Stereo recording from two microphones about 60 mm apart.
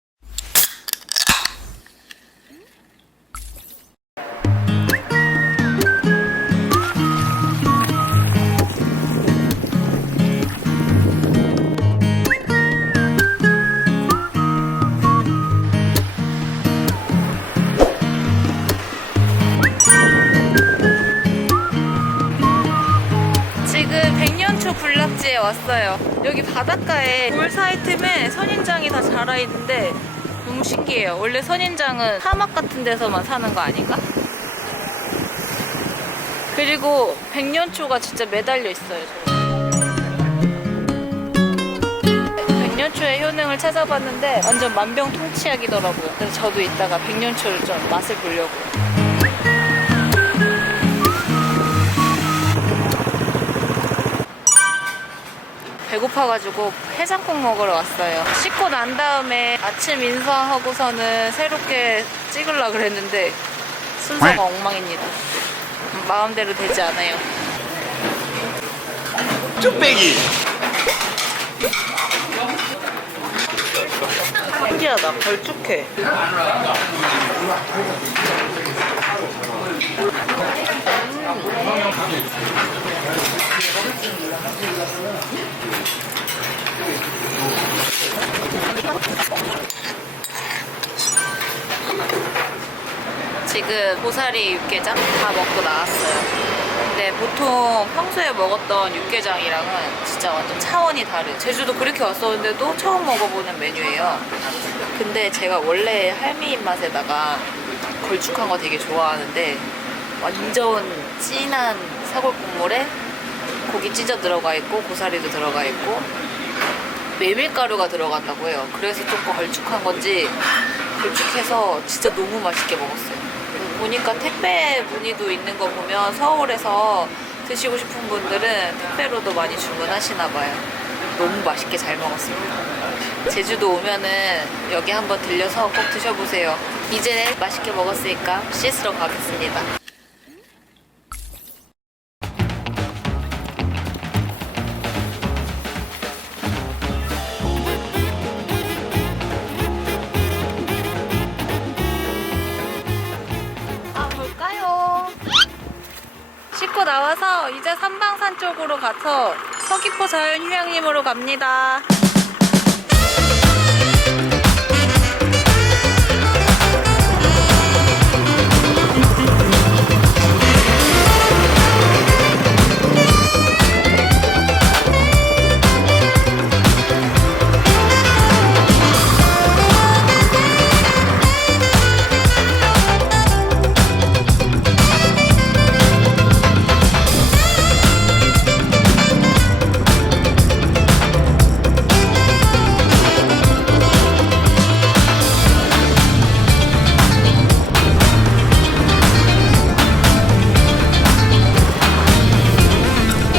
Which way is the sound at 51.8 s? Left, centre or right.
Centre.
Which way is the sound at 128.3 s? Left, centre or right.
Centre.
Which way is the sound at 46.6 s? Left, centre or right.
Centre.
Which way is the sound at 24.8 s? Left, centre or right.
Centre.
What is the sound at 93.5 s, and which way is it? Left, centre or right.
Speech, centre.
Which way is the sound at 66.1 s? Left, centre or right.
Centre.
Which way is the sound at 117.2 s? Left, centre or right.
Centre.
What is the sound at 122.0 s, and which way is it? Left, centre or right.
Speech, centre.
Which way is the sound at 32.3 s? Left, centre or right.
Centre.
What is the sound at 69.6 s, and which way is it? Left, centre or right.
Speech, centre.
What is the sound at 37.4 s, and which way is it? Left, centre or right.
Speech, centre.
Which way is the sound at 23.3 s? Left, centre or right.
Centre.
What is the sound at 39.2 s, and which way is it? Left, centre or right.
Music, centre.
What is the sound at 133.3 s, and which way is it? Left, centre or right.
Speech, centre.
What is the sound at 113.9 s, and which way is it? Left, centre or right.
Speech, centre.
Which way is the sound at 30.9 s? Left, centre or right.
Centre.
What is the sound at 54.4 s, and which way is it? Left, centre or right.
Music, centre.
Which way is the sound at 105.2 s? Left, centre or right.
Centre.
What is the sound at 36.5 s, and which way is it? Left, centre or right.
Speech, right.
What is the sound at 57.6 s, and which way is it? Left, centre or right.
Speech, centre.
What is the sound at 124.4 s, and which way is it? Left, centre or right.
Speech, centre.